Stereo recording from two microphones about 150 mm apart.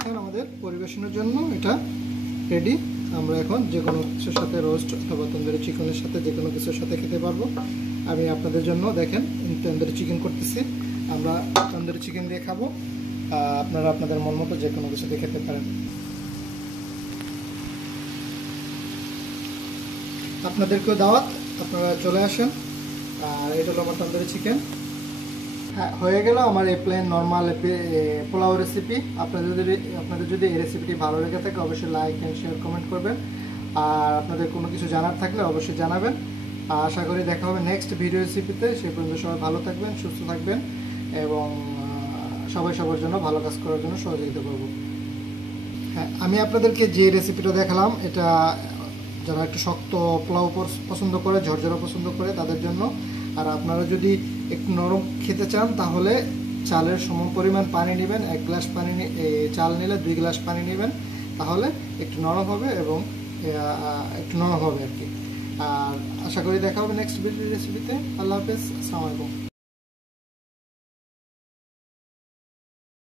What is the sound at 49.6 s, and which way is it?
Speech, 25° right (ahead or behind).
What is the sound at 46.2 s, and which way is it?
Speech, 25° right (ahead or behind).